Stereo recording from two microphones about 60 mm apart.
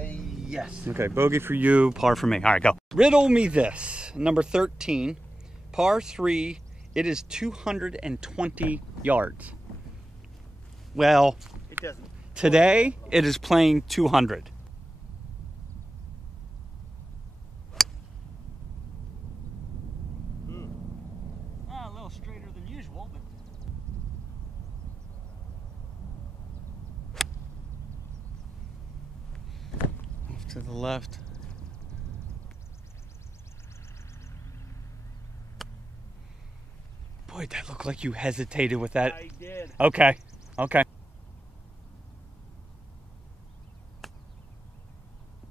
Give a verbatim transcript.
Yes. Okay, bogey for you, par for me. All right, go. Riddle me this. Number thirteen, par three. It is two hundred twenty yards. Well, it doesn't. Today it is playing two hundred. Hmm. Ah, a little straighter than usual, but. Off to the left. Boy, that looked like you hesitated with that. I did. Okay. Okay.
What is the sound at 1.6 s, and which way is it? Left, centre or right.
Speech, centre.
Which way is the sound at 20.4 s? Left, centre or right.
Left.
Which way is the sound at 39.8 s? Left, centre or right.
Right.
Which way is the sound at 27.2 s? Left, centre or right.
Centre.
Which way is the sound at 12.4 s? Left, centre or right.
Centre.